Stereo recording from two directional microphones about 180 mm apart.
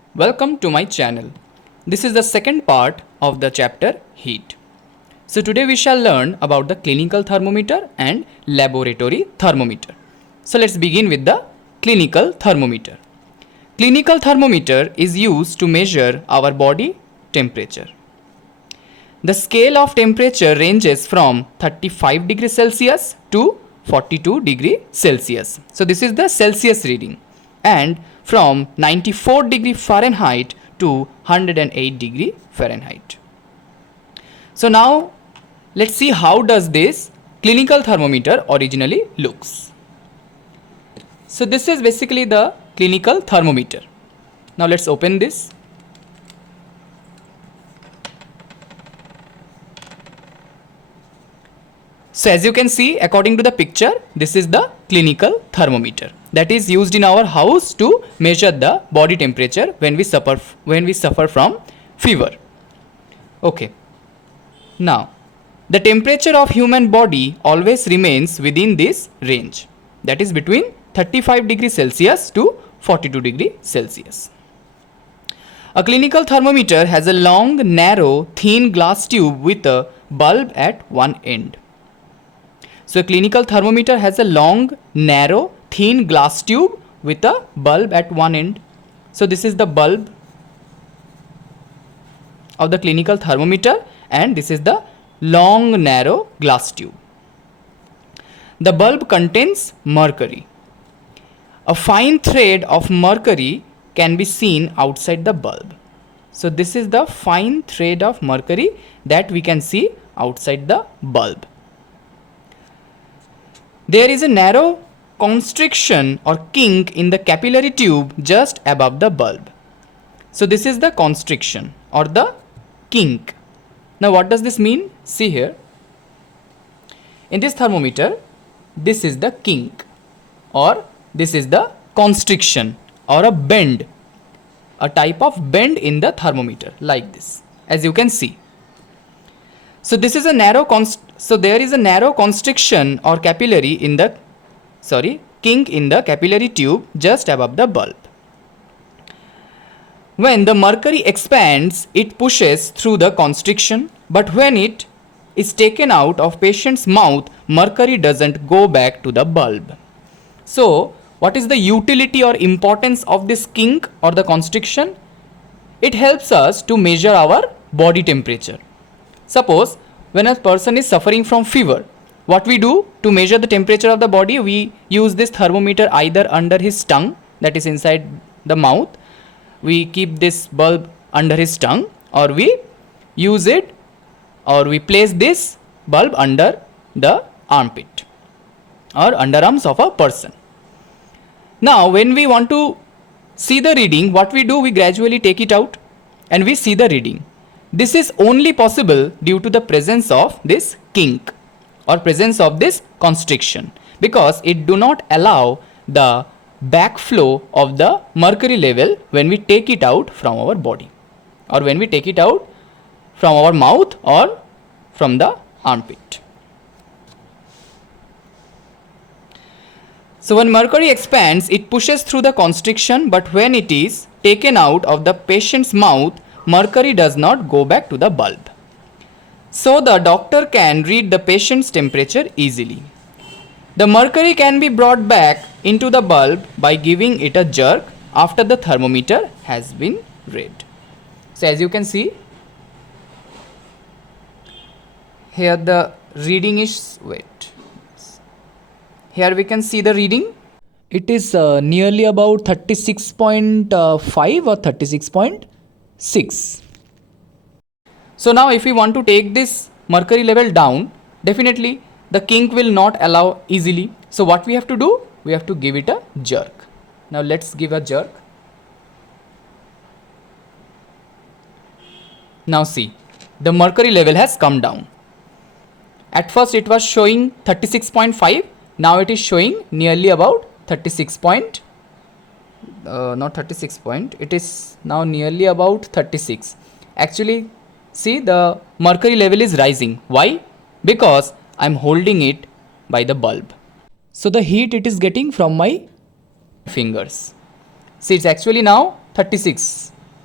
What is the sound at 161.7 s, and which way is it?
Speech, 40° left (ahead or behind).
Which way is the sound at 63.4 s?
35° left (ahead or behind).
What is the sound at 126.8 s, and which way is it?
A woman's voice, 30° left (ahead or behind).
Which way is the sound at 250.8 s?
40° right (ahead or behind).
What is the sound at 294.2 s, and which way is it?
A woman's voice, 35° right (ahead or behind).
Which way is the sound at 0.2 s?
35° left (ahead or behind).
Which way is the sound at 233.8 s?
30° left (ahead or behind).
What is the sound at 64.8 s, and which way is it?
Speech, 35° left (ahead or behind).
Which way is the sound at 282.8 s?
20° left (ahead or behind).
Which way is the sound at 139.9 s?
35° left (ahead or behind).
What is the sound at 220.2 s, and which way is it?
A woman's voice, 35° left (ahead or behind).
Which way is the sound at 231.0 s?
30° left (ahead or behind).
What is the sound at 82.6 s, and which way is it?
Speech, 35° left (ahead or behind).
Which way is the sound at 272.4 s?
25° left (ahead or behind).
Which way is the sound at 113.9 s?
35° left (ahead or behind).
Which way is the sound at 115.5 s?
35° left (ahead or behind).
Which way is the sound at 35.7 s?
35° left (ahead or behind).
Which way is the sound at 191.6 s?
40° left (ahead or behind).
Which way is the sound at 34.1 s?
40° left (ahead or behind).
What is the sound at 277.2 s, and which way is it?
Speech, 30° left (ahead or behind).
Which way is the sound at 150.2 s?
30° left (ahead or behind).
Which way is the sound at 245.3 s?
20° left (ahead or behind).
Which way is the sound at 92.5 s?
40° left (ahead or behind).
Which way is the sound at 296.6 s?
25° left (ahead or behind).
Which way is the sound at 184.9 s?
35° left (ahead or behind).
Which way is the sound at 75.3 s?
35° left (ahead or behind).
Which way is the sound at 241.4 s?
25° left (ahead or behind).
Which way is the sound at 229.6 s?
30° left (ahead or behind).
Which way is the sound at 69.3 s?
40° left (ahead or behind).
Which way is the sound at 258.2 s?
30° left (ahead or behind).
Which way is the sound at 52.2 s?
45° left (ahead or behind).